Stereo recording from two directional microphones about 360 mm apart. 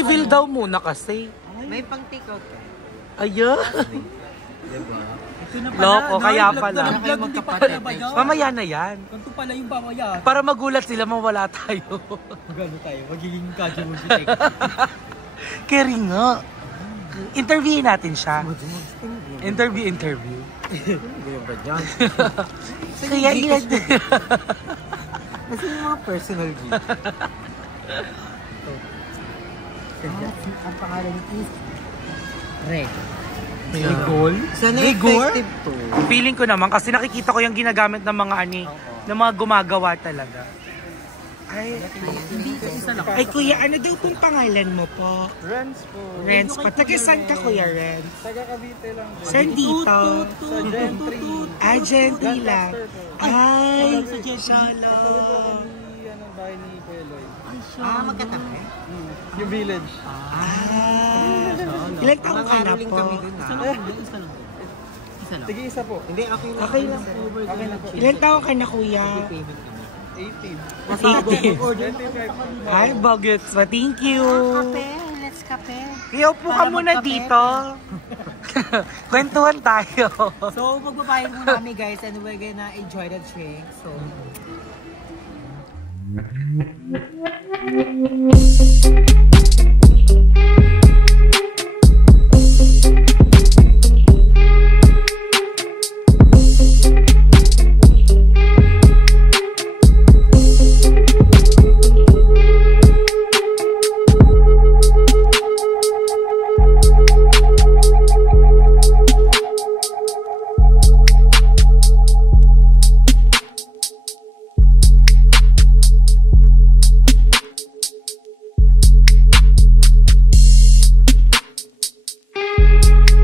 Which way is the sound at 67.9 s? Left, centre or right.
Centre.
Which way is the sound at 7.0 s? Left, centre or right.
Centre.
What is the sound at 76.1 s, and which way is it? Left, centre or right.
A man's voice, centre.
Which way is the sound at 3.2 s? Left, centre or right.
Centre.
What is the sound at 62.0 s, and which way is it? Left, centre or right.
Speech, centre.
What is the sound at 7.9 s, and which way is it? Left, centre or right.
A man's voice, centre.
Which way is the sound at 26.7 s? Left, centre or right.
Centre.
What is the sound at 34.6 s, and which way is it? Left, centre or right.
A woman's voice, centre.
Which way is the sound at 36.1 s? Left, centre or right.
Centre.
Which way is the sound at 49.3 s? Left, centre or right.
Centre.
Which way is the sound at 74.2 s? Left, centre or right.
Centre.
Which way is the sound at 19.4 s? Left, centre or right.
Centre.